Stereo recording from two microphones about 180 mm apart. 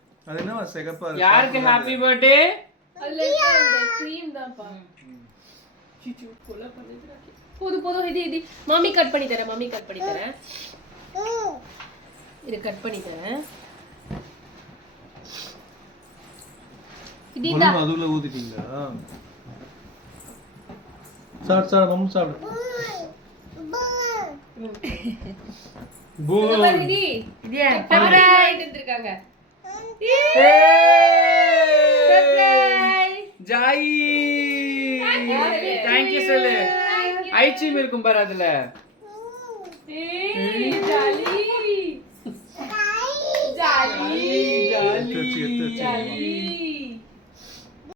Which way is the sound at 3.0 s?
15° right (ahead or behind).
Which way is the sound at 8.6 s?
45° right (ahead or behind).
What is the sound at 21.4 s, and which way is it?
Speech, 25° right (ahead or behind).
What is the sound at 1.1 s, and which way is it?
Speech, 35° left (ahead or behind).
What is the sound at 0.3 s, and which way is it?
Speech, 5° right (ahead or behind).